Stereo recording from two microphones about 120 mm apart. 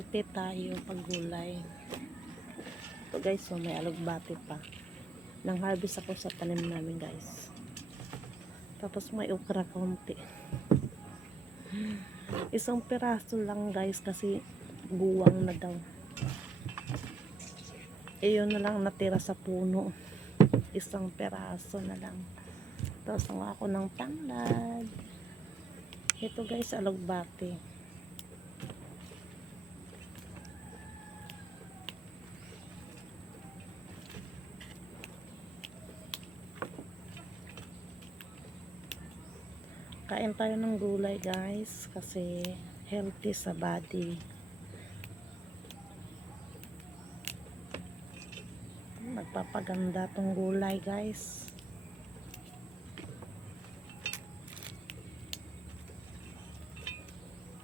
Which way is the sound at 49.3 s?
10° left (ahead or behind).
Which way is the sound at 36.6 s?
25° right (ahead or behind).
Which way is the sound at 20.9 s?
10° left (ahead or behind).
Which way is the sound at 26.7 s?
15° left (ahead or behind).